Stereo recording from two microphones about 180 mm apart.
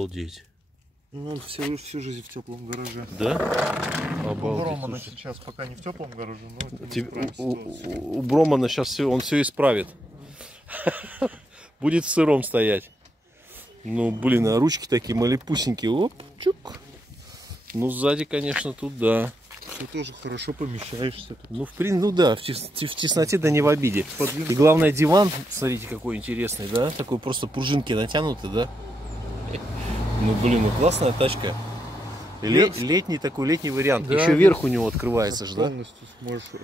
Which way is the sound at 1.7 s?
35° right (ahead or behind).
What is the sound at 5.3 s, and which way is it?
Speech, 30° right (ahead or behind).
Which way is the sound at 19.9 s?
75° right (ahead or behind).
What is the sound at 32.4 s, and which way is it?
Speech, 20° right (ahead or behind).